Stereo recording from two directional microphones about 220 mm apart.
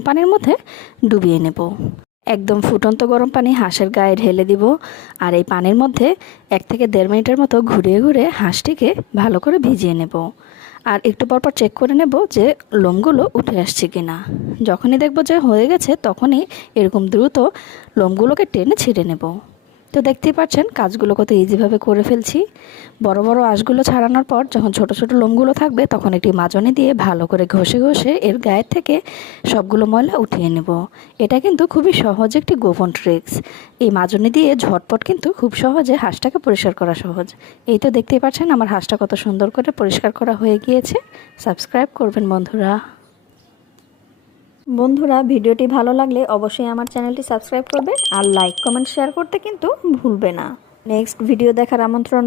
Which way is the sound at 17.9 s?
45° left (ahead or behind).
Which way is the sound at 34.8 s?
45° left (ahead or behind).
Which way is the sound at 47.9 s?
Centre (ahead or behind).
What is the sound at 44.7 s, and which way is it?
A woman's voice, 25° left (ahead or behind).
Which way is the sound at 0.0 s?
45° left (ahead or behind).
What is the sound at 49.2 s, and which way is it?
Speech, 35° left (ahead or behind).